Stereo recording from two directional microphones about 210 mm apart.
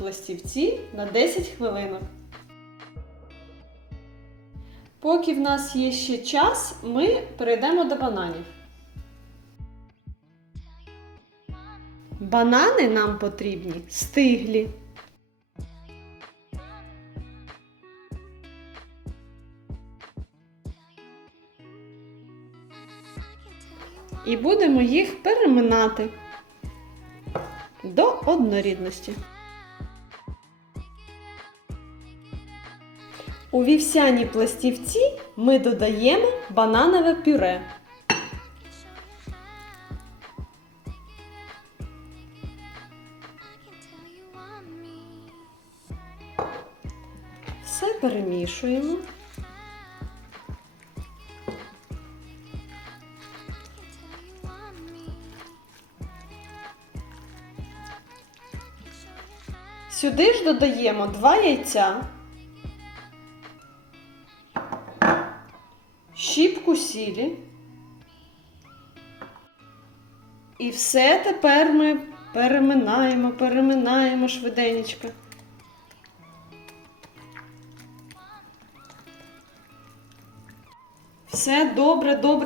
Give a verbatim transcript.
пластівці на десять хвилинок. Поки в нас є ще час, ми перейдемо до бананів. Банани нам потрібні стиглі. І будемо їх переминати до однорідності. У вівсяні пластівці ми додаємо бананове пюре. Все перемішуємо. Сюди ж додаємо два яйця, щіпку сілі. І все тепер ми переминаємо, переминаємо швиденько. Все добре, добре.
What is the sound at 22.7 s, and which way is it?
Music, centre (ahead or behind).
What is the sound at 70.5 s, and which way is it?
Speech, 40° left (ahead or behind).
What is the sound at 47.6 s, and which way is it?
A woman's voice, 35° left (ahead or behind).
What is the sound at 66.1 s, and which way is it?
A woman's voice, 30° left (ahead or behind).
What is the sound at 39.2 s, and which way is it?
Music, centre (ahead or behind).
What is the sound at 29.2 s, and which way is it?
Music, centre (ahead or behind).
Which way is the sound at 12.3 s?
40° right (ahead or behind).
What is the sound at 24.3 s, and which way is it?
A woman's voice, 40° right (ahead or behind).